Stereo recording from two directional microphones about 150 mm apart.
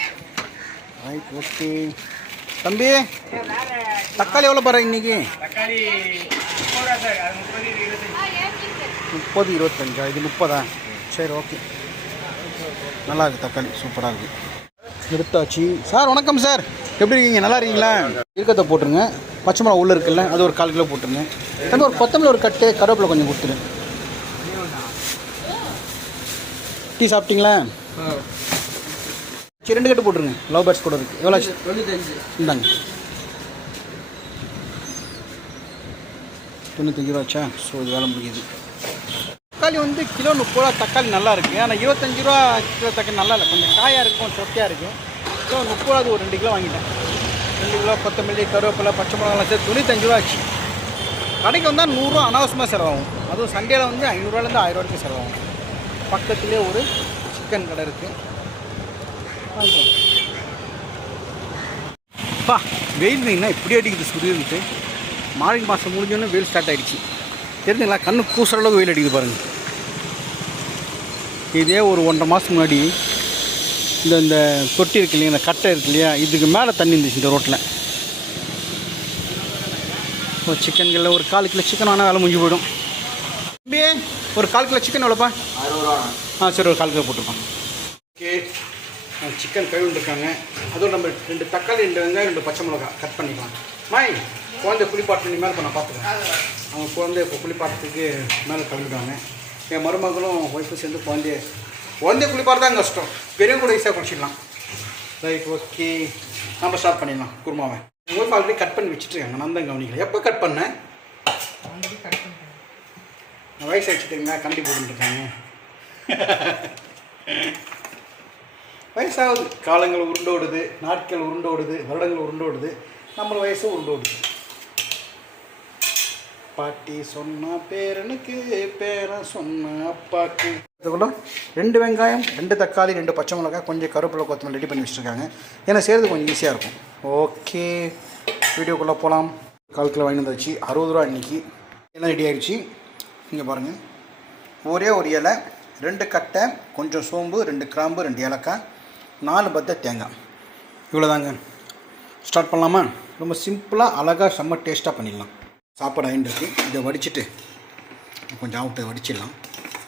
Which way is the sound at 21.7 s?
30° left (ahead or behind).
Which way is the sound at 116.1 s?
Centre (ahead or behind).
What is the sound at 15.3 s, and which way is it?
Speech, 45° left (ahead or behind).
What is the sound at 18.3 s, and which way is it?
Speech, 35° left (ahead or behind).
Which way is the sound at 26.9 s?
45° left (ahead or behind).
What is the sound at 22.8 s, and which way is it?
Speech, 25° left (ahead or behind).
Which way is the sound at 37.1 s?
5° left (ahead or behind).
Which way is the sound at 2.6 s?
10° left (ahead or behind).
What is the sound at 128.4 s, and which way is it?
Speech, 5° left (ahead or behind).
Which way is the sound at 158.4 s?
Centre (ahead or behind).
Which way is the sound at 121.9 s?
5° left (ahead or behind).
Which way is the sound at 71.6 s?
10° left (ahead or behind).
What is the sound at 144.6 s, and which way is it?
Speech, 5° right (ahead or behind).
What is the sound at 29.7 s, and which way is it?
Speech, 10° left (ahead or behind).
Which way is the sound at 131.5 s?
15° left (ahead or behind).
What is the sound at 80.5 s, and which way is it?
Speech, 15° left (ahead or behind).